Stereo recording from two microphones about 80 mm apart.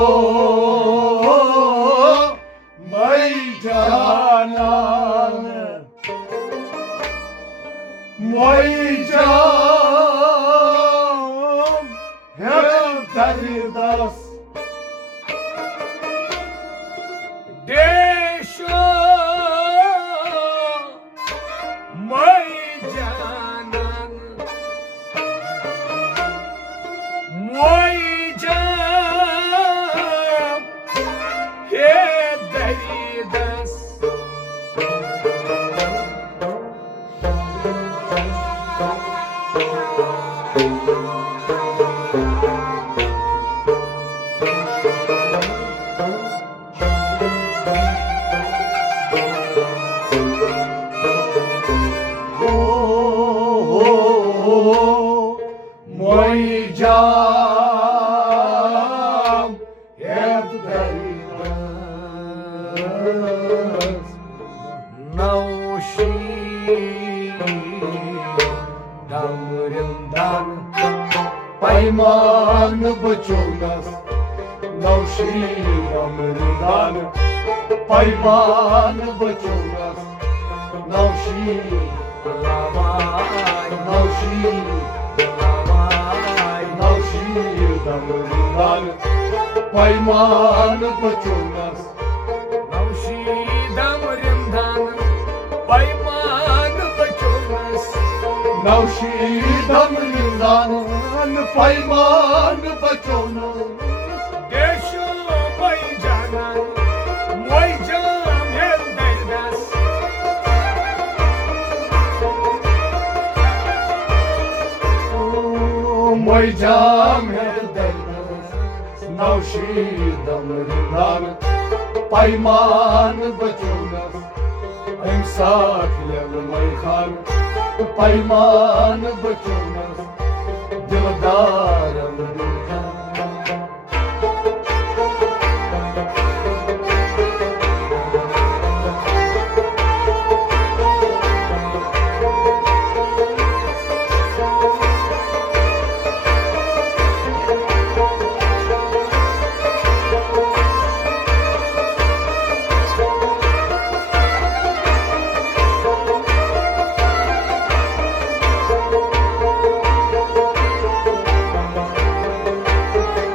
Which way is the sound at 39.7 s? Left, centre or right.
Left.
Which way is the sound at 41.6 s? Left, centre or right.
Left.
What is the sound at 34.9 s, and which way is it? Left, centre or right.
Violin, left.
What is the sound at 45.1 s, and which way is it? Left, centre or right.
Music, left.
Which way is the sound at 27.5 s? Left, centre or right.
Left.